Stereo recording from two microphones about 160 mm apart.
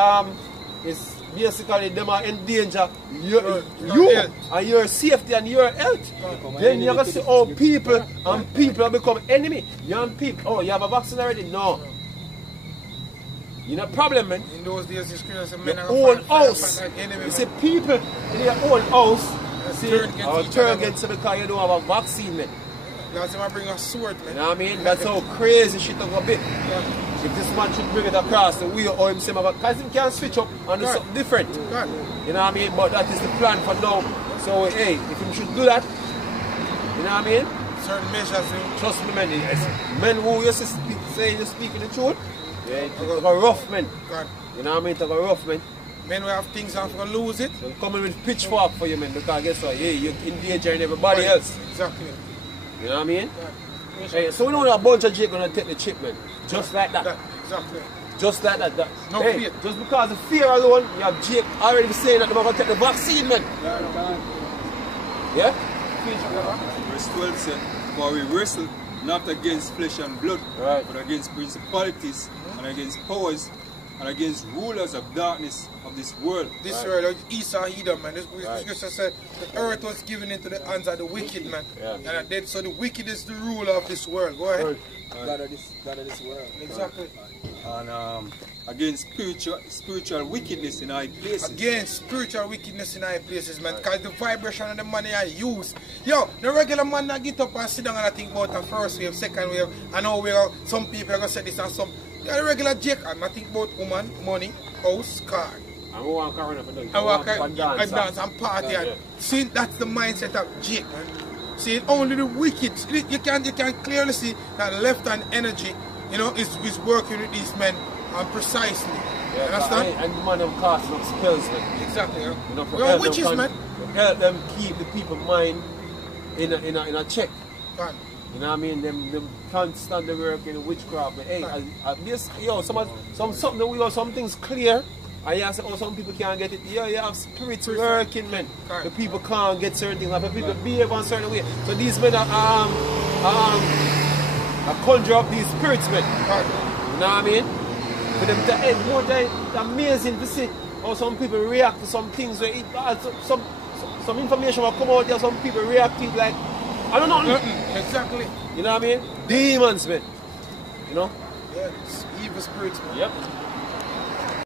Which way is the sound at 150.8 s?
10° right (ahead or behind).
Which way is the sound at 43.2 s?
15° right (ahead or behind).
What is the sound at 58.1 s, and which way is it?
Speech, 15° right (ahead or behind).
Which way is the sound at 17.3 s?
10° right (ahead or behind).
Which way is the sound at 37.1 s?
10° right (ahead or behind).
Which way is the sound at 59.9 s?
15° right (ahead or behind).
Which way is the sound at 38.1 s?
5° left (ahead or behind).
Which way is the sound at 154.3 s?
10° right (ahead or behind).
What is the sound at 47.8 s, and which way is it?
Speech, 15° right (ahead or behind).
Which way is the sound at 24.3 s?
15° right (ahead or behind).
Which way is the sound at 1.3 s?
15° right (ahead or behind).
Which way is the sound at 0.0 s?
15° right (ahead or behind).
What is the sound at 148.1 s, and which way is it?
Speech, 65° right (ahead or behind).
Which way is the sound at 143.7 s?
70° right (ahead or behind).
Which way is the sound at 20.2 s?
10° right (ahead or behind).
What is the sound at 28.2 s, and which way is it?
Speech, 10° right (ahead or behind).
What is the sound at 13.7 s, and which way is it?
A man's voice, 10° right (ahead or behind).